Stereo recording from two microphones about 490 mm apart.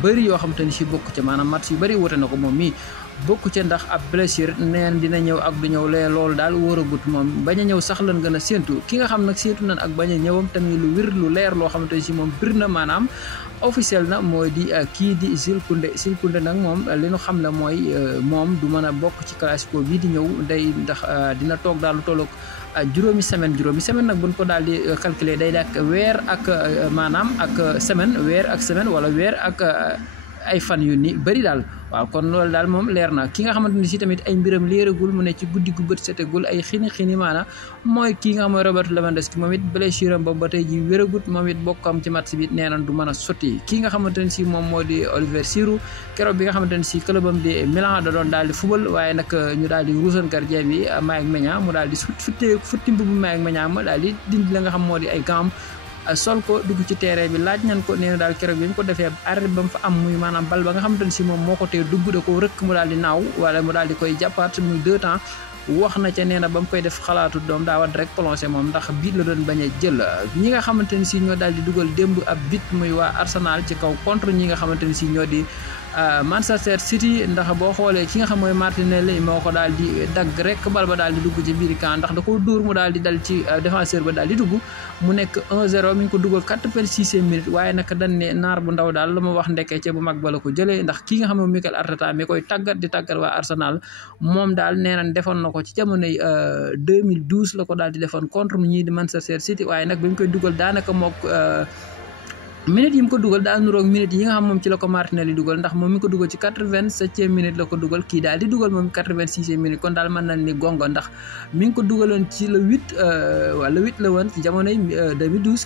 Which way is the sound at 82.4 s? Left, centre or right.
Right.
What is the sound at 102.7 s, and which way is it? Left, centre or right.
A man's voice, right.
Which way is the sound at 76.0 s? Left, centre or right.
Right.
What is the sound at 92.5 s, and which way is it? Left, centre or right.
A man's voice, right.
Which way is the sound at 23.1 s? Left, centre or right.
Right.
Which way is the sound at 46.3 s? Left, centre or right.
Right.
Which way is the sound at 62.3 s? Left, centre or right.
Right.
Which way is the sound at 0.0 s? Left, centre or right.
Right.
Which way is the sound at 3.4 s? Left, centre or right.
Right.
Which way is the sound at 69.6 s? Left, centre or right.
Right.